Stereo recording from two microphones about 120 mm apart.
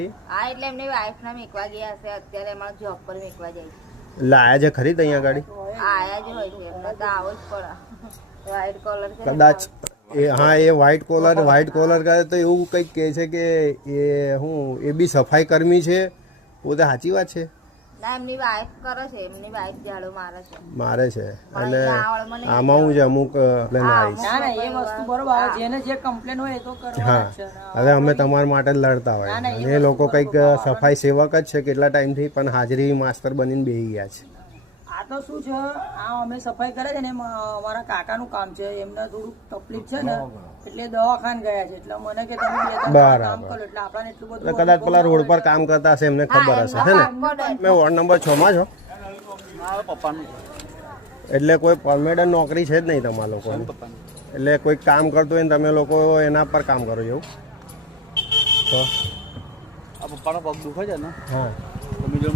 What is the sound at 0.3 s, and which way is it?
A woman's voice, 40° left (ahead or behind).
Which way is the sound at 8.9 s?
30° left (ahead or behind).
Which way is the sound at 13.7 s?
25° left (ahead or behind).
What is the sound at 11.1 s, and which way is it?
Speech, 90° left.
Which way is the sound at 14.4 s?
50° left (ahead or behind).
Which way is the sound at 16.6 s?
90° left.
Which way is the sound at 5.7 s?
35° left (ahead or behind).